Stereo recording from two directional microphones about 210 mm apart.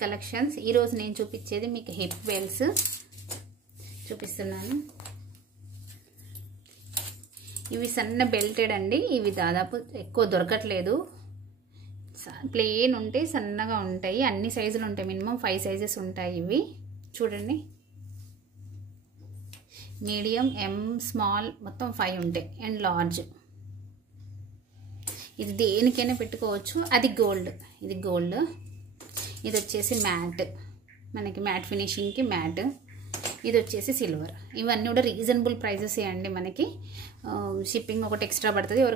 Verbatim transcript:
Collections. ఈరోజు నేను చూపించేది మీకు హిప్ బెల్ట్స్ చూపిస్తున్నాను. ఇవి సన్న బెల్టెడ్ అండి. ఇవి దాదాపు ఎక్కువ దొరకట్లేదు. ప్లెయిన్ ఉంటే సన్నగా ఉంటాయి. అన్ని సైజులు ఉంటాయి. మినిమం ఫైవ్ సైజెస్ ఉంటాయి. ఇవి చూడండి, మీడియం, ఎం, స్మాల్ మొత్తం ఫైవ్ ఉంటాయి అండ్ లార్జ్. ఇది దేనికైనా పెట్టుకోవచ్చు. అది గోల్డ్, ఇది గోల్డ్. ఇది వచ్చేసి మ్యాట్, మనకి మ్యాట్ ఫినిషింగ్కి మ్యాట్. ఇది వచ్చేసి సిల్వర్. ఇవన్నీ కూడా రీజనబుల్ ప్రైజెస్ అండి. మనకి షిప్పింగ్ ఒకటి ఎక్స్ట్రా పడుతుంది.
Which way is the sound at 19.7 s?
45° right (ahead or behind).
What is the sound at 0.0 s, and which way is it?
A woman's voice, 45° right (ahead or behind).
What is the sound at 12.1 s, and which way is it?
A woman's voice, 45° right (ahead or behind).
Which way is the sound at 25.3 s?
45° right (ahead or behind).